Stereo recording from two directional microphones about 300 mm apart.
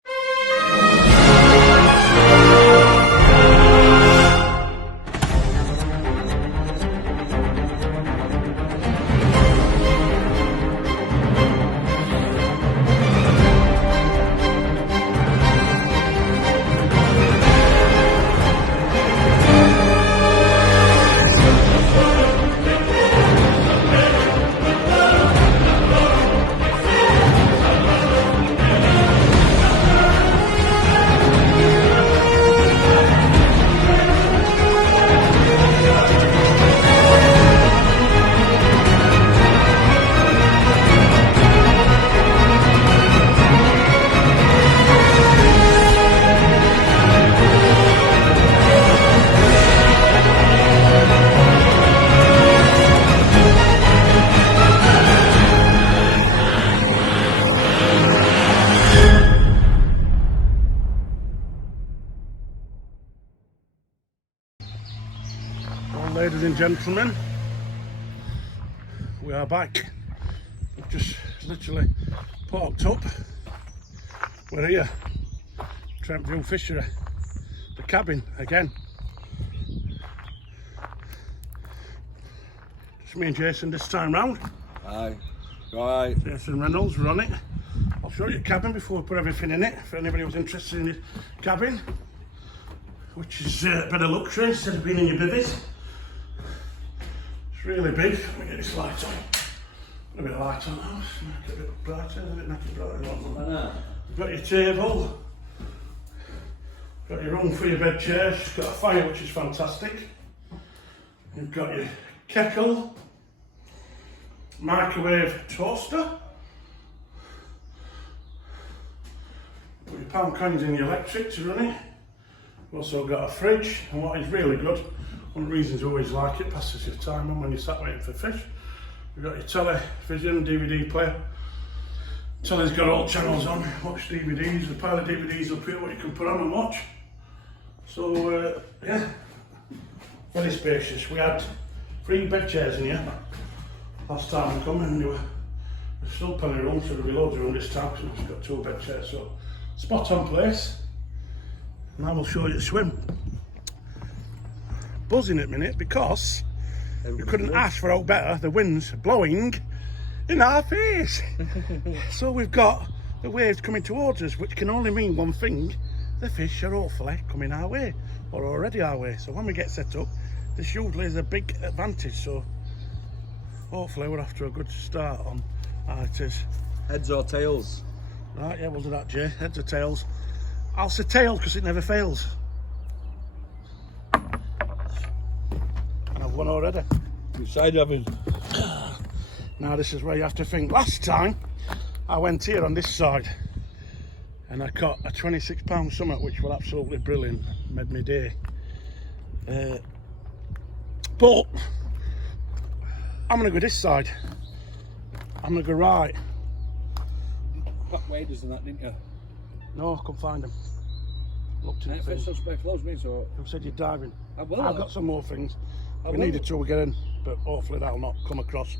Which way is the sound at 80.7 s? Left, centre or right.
Centre.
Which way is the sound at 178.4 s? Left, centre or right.
Centre.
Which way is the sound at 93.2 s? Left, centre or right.
Centre.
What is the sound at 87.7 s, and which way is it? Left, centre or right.
Speech, centre.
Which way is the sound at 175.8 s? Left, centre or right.
Centre.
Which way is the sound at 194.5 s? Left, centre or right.
Centre.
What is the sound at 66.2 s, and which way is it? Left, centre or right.
Speech, centre.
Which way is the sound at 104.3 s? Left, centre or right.
Centre.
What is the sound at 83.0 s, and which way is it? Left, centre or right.
Speech, centre.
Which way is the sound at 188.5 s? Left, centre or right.
Centre.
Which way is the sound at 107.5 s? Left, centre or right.
Centre.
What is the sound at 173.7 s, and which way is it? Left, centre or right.
Speech, centre.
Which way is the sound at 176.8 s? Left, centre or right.
Centre.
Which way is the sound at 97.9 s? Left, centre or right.
Centre.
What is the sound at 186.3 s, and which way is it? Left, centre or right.
Speech, centre.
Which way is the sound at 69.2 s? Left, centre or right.
Centre.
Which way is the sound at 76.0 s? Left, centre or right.
Centre.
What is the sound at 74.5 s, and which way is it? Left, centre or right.
Speech, centre.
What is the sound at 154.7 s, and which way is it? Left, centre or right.
Speech, centre.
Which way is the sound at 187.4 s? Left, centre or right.
Left.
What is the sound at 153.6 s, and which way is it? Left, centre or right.
Vehicle, centre.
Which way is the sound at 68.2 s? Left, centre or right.
Centre.